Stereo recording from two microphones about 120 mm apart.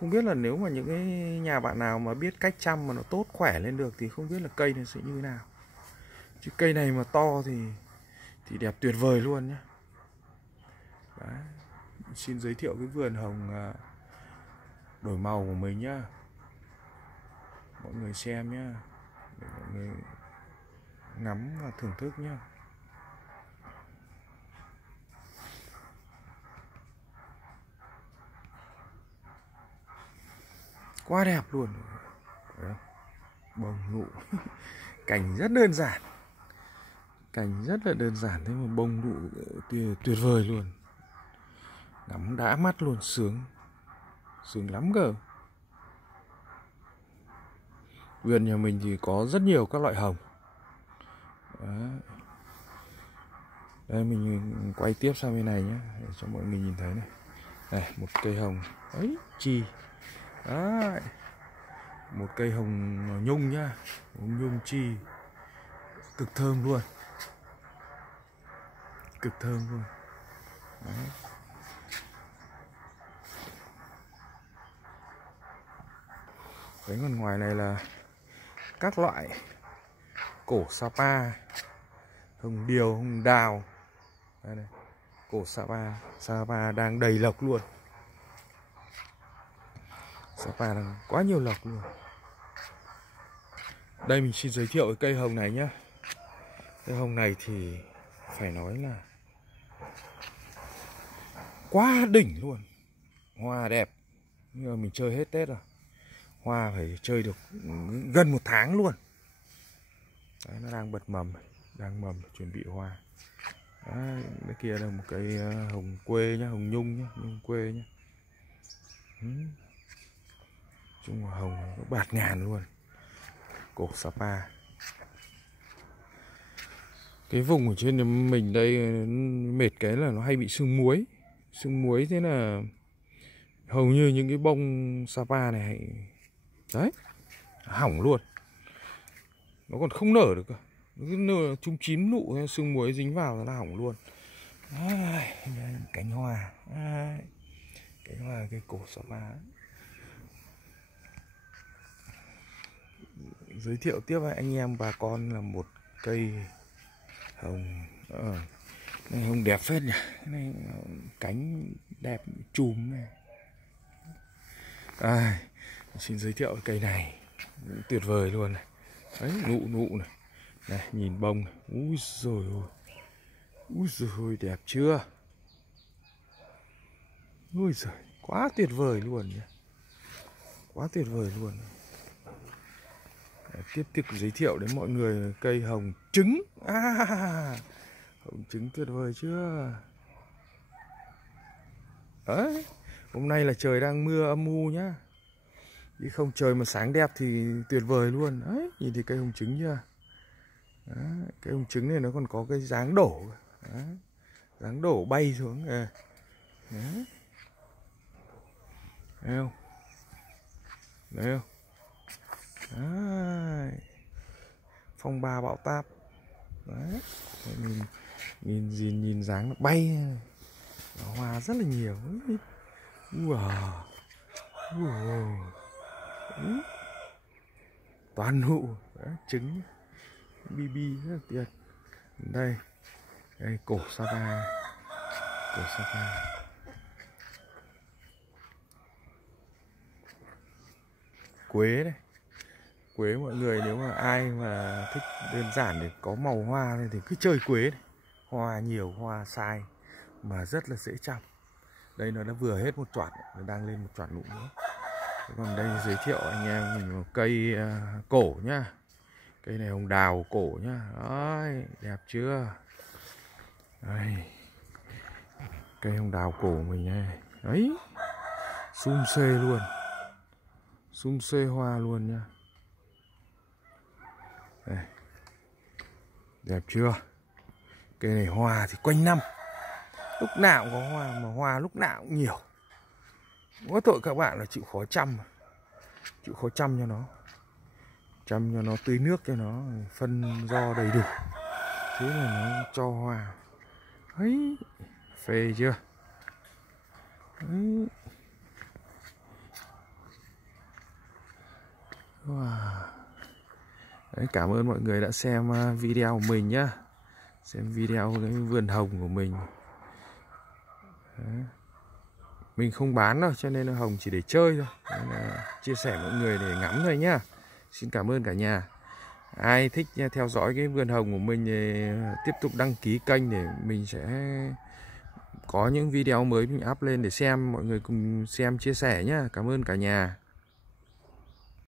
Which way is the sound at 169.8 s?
45° left (ahead or behind).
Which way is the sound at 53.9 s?
45° left (ahead or behind).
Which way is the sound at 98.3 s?
70° left (ahead or behind).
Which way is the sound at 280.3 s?
20° left (ahead or behind).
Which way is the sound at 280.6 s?
Centre (ahead or behind).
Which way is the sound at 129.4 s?
40° left (ahead or behind).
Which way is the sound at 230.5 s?
15° left (ahead or behind).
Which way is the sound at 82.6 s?
25° left (ahead or behind).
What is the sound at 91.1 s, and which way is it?
A man's voice, 35° left (ahead or behind).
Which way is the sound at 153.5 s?
30° left (ahead or behind).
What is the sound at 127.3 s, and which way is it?
Speech, 40° left (ahead or behind).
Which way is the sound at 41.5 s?
45° left (ahead or behind).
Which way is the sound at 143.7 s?
45° left (ahead or behind).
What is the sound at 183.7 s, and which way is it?
Speech, 35° left (ahead or behind).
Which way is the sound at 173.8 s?
30° left (ahead or behind).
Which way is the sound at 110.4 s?
25° left (ahead or behind).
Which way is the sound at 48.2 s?
45° left (ahead or behind).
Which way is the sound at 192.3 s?
30° left (ahead or behind).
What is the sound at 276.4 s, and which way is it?
Speech, 25° left (ahead or behind).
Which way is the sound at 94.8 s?
50° left (ahead or behind).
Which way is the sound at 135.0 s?
40° left (ahead or behind).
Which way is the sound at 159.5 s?
40° left (ahead or behind).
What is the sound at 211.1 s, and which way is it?
Speech, 30° left (ahead or behind).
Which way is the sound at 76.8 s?
25° left (ahead or behind).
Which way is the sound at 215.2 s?
25° left (ahead or behind).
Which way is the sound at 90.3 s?
30° left (ahead or behind).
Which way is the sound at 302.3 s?
30° left (ahead or behind).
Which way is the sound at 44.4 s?
45° left (ahead or behind).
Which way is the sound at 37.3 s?
35° left (ahead or behind).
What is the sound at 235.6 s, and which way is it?
Chicken, 10° left (ahead or behind).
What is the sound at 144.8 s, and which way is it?
Speech, 60° left (ahead or behind).